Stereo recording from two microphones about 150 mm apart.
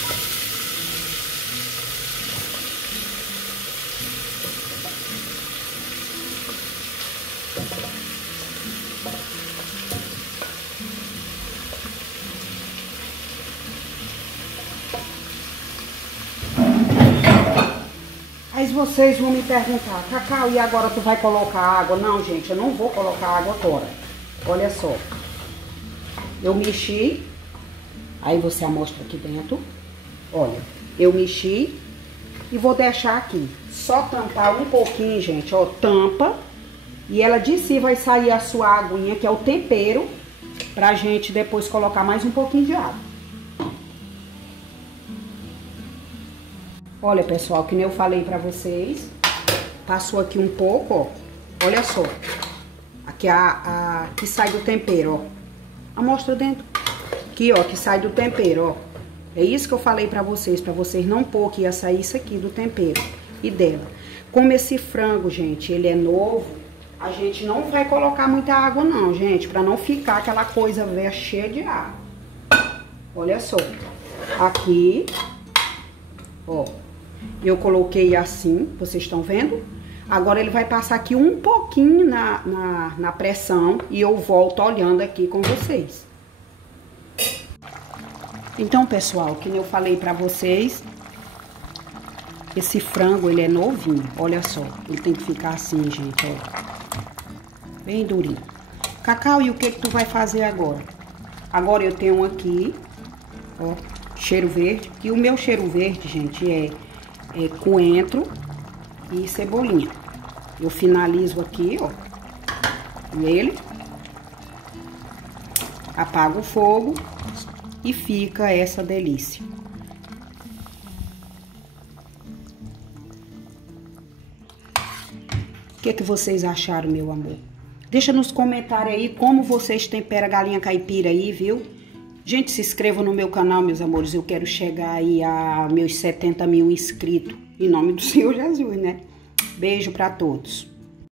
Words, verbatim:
Aí vocês vão me perguntar, Cacau, e agora tu vai colocar água? Não, gente, eu não vou colocar água agora. Olha só. Eu mexi. Aí você amostra aqui dentro. Olha, eu mexi e vou deixar aqui. Só tampar um pouquinho, gente, ó, tampa. E ela de si vai sair a sua aguinha, que é o tempero, pra gente depois colocar mais um pouquinho de água. Olha, pessoal, que nem eu falei pra vocês, passou aqui um pouco, ó, olha só, aqui a, a que sai do tempero, ó, amostra dentro, aqui, ó, que sai do tempero, ó, é isso que eu falei pra vocês, pra vocês não pôr que ia sair isso aqui do tempero e dela. Como esse frango, gente, ele é novo, a gente não vai colocar muita água não, gente, pra não ficar aquela coisa velha cheia de água. Olha só, aqui, ó. Eu coloquei assim, vocês estão vendo? Agora ele vai passar aqui um pouquinho na, na, na pressão e eu volto olhando aqui com vocês. Então, pessoal, que eu falei pra vocês, esse frango, ele é novinho, olha só. Ele tem que ficar assim, gente, ó. Bem durinho. Cacau, e o que que tu vai fazer agora? Agora eu tenho aqui, ó, cheiro verde. E o meu cheiro verde, gente, é... É coentro e cebolinha. Eu finalizo aqui, ó, nele, apago o fogo e fica essa delícia. O que que vocês acharam, meu amor? Deixa nos comentários aí como vocês temperam a galinha caipira aí, viu? Gente, se inscreva no meu canal, meus amores. Eu quero chegar aí a meus setenta mil inscritos. Em nome do Senhor Jesus, né? Beijo pra todos.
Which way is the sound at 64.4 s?
75° right (ahead or behind).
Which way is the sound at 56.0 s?
70° right (ahead or behind).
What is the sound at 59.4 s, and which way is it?
Speech, 90° right.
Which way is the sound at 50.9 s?
65° right (ahead or behind).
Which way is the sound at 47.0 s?
40° right (ahead or behind).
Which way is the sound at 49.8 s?
80° right.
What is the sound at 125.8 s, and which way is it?
Speech, 45° right (ahead or behind).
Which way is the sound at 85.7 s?
80° right.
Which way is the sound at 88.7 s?
45° right (ahead or behind).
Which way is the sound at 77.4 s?
75° right (ahead or behind).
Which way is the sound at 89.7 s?
60° right (ahead or behind).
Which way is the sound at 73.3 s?
55° right (ahead or behind).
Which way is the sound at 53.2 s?
90° right.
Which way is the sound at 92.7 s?
45° right (ahead or behind).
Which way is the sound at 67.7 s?
65° right (ahead or behind).